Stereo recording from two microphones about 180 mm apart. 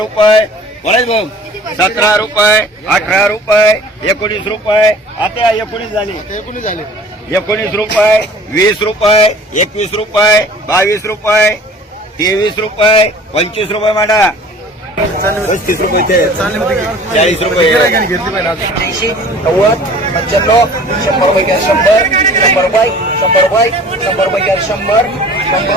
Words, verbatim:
रुपये बोलायचं सतरा रुपये अठरा रुपये एकोणीस रुपये आता एकोणीस झाली एकोणीस झाली एकोणीस रुपये वीस रुपये एकवीस रुपये बावीस रुपये तेवीस रुपये पंचवीस रुपये मांडा पस्तीस रुपये चाळीस रुपये नव्वद पंच्याण्णव शंभर रुपये शंभर शंभर रुपये शंभर रुपये शंभर रुपये शंभर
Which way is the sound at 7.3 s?
15° left (ahead or behind).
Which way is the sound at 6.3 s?
45° left (ahead or behind).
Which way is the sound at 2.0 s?
20° left (ahead or behind).